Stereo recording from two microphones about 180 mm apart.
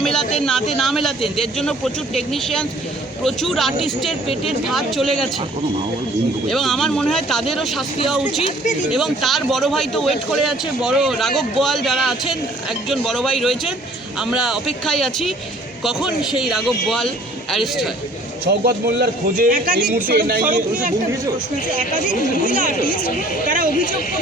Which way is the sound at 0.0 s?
5° left (ahead or behind).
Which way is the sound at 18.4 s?
60° right (ahead or behind).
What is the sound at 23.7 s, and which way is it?
Speech, 50° left (ahead or behind).